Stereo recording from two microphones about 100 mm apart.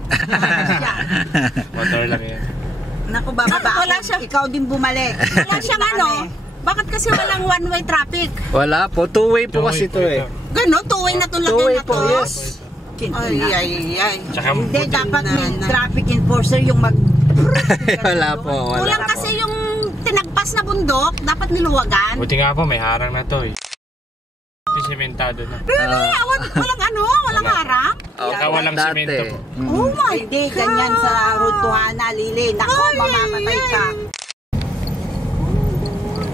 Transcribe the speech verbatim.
Motor lang yan. Naku, bababa wala siya. Ikaw din bumalik. Wala siyang ano. Bakit kasi walang one-way traffic? Wala po. Two-way po kasi ito eh. Gano'n? Two-way na itong lagay na ito? Yes. Ay, ay, ay. Hindi, dapat may traffic enforcer yung mag... Wala po. Kulang kasi yung tinagpas na bundok. Dapat niluwagan. Buti nga po, may harang na ito eh. Sementado na. Really? Uh, walang ano? Walang wala. Harang? Oh, yeah, walang semento po. Mm. Oh my Hindi, God. Ganyan sa Road to Hana, Lili. Naku, mamamatay ka.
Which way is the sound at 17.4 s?
Centre (ahead or behind).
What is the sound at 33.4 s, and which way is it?
Speech, centre (ahead or behind).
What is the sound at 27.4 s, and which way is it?
Speech, 25° left (ahead or behind).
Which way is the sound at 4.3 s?
Centre (ahead or behind).